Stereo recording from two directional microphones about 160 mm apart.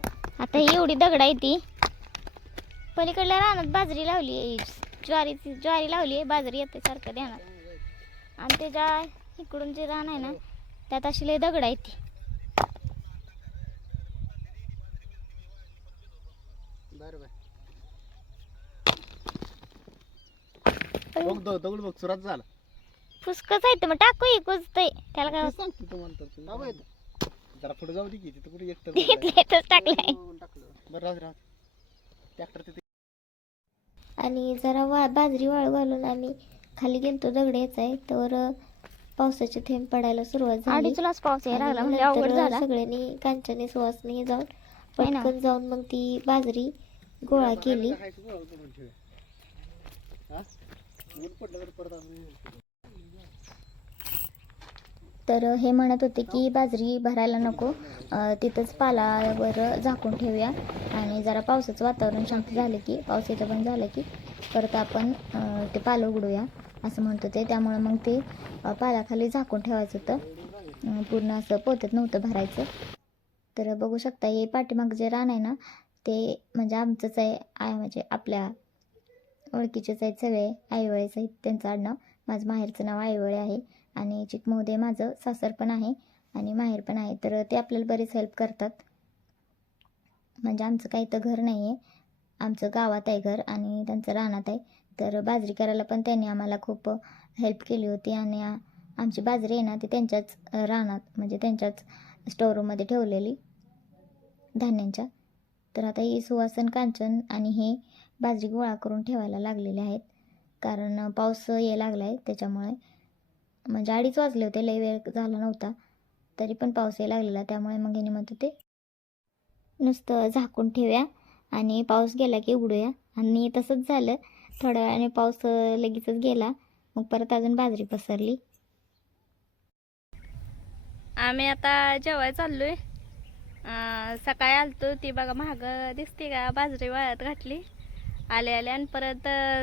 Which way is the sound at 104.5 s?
30° left (ahead or behind).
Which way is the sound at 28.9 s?
10° right (ahead or behind).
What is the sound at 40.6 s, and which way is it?
A woman's voice, 20° right (ahead or behind).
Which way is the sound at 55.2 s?
30° left (ahead or behind).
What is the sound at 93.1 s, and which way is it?
Speech, 25° left (ahead or behind).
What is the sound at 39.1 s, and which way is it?
Speech, 40° left (ahead or behind).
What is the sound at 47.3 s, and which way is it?
Speech, 40° left (ahead or behind).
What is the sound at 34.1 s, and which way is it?
Speech, 40° left (ahead or behind).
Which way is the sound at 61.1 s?
25° left (ahead or behind).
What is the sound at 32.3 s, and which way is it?
Speech, 65° left (ahead or behind).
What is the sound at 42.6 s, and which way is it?
Speech, 45° left (ahead or behind).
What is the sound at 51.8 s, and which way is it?
Speech, 50° left (ahead or behind).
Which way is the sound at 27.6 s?
50° left (ahead or behind).